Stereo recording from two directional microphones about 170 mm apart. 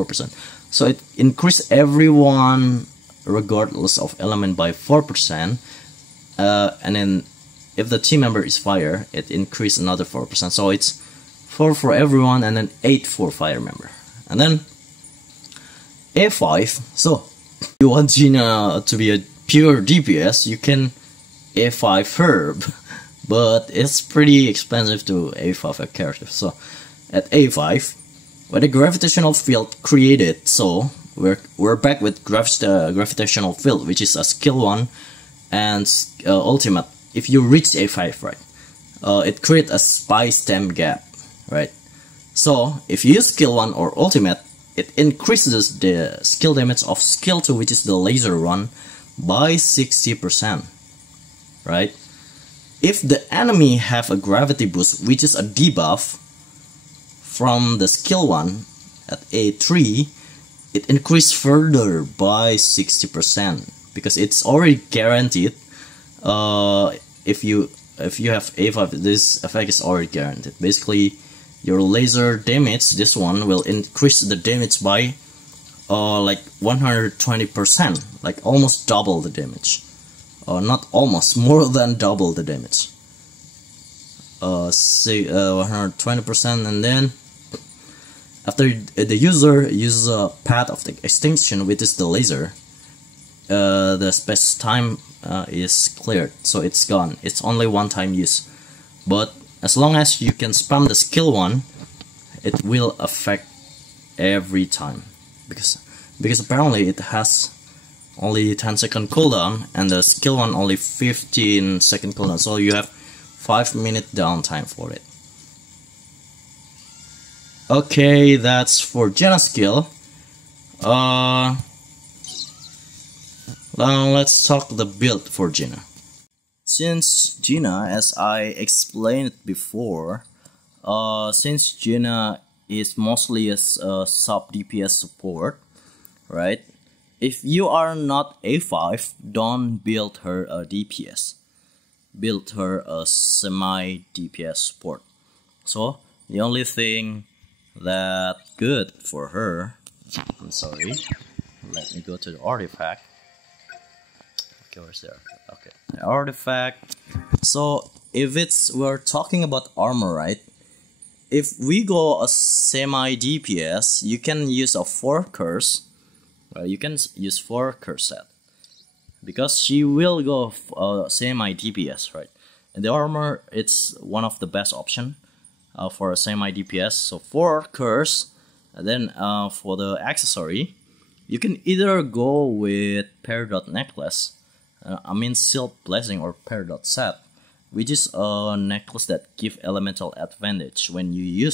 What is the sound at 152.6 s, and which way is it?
Speech, 15° right (ahead or behind).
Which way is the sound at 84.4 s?
15° left (ahead or behind).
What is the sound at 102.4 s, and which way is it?
Speech, 15° left (ahead or behind).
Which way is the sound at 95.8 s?
10° left (ahead or behind).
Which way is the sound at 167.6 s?
Centre (ahead or behind).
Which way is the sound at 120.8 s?
5° left (ahead or behind).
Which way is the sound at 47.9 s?
10° left (ahead or behind).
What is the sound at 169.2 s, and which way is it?
Speech, 5° left (ahead or behind).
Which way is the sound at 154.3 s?
25° right (ahead or behind).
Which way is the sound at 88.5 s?
15° left (ahead or behind).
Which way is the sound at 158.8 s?
20° left (ahead or behind).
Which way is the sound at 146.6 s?
10° left (ahead or behind).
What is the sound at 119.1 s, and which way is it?
Speech, 15° left (ahead or behind).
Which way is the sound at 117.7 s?
Centre (ahead or behind).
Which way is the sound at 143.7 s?
Centre (ahead or behind).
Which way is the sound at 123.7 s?
Centre (ahead or behind).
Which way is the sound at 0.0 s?
5° left (ahead or behind).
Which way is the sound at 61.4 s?
20° left (ahead or behind).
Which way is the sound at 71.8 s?
10° left (ahead or behind).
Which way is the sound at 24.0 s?
5° left (ahead or behind).